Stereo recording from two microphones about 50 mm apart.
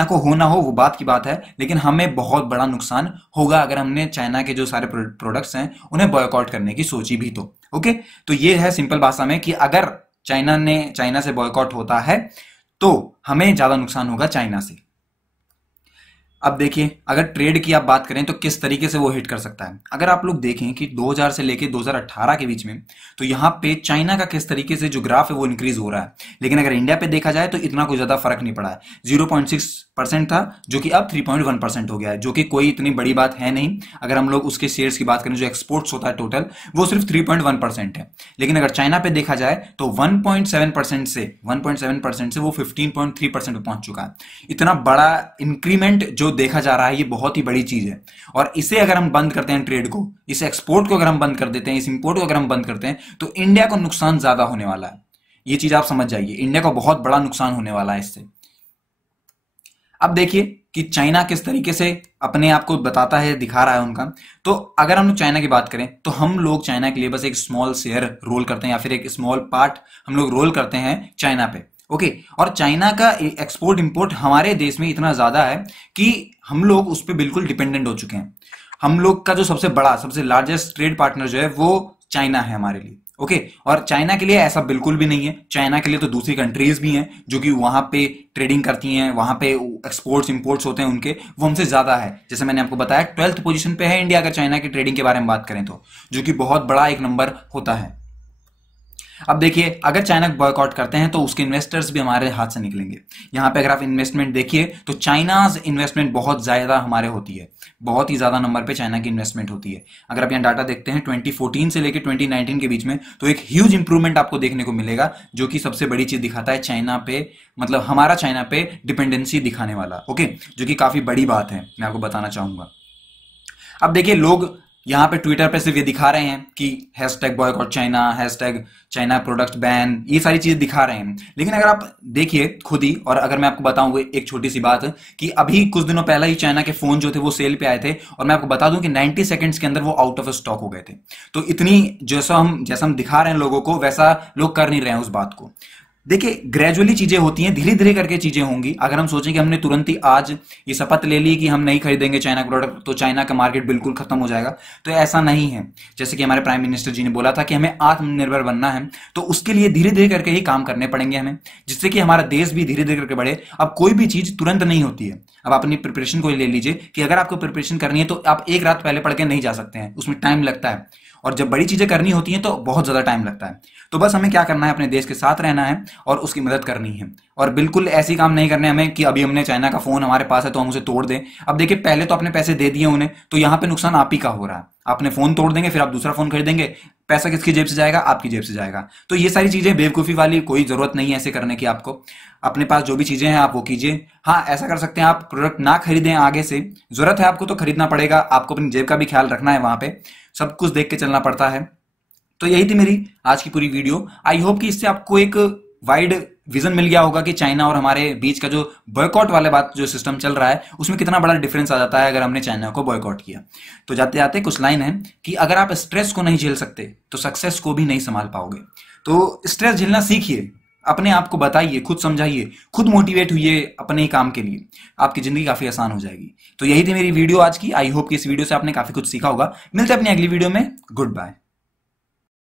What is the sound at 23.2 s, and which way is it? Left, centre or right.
Speech, centre.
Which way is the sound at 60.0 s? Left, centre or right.
Centre.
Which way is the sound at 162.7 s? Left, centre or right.
Centre.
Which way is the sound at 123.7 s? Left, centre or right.
Centre.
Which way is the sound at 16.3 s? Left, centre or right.
Centre.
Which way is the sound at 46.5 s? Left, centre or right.
Centre.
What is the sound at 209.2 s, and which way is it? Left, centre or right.
Speech, centre.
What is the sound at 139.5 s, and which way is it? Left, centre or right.
Speech, centre.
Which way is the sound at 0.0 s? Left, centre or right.
Centre.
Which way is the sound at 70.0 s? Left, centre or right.
Centre.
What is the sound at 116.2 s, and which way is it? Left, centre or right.
Speech, centre.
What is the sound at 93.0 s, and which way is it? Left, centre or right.
Speech, centre.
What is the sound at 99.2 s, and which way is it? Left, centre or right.
Speech, centre.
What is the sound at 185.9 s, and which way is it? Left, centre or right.
Speech, centre.